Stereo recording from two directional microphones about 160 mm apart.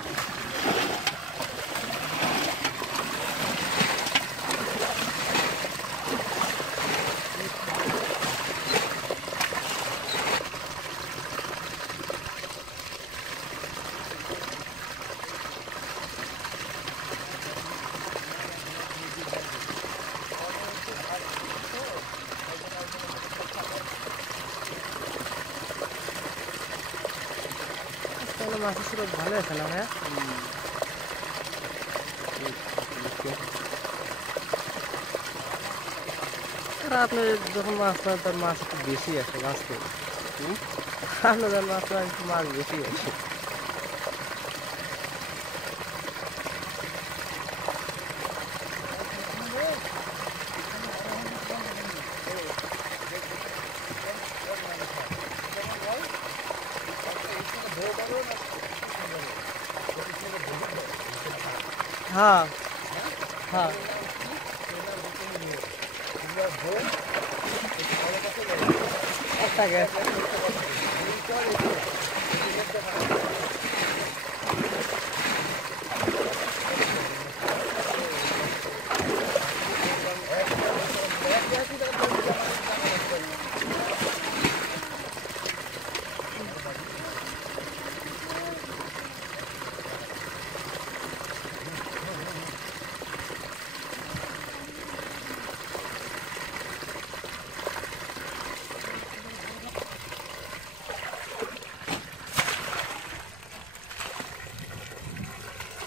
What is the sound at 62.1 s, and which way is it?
Speech, 15° left (ahead or behind).